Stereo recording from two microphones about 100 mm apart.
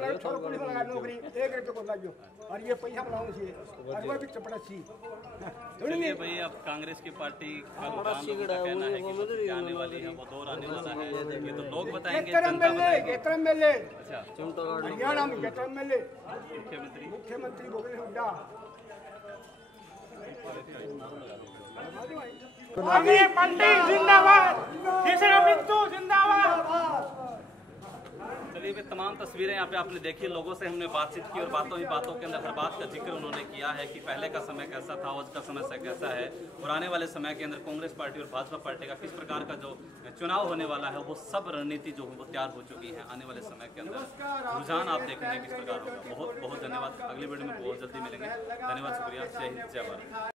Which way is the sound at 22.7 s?
5° left (ahead or behind).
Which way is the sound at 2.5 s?
5° left (ahead or behind).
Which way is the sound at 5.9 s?
15° right (ahead or behind).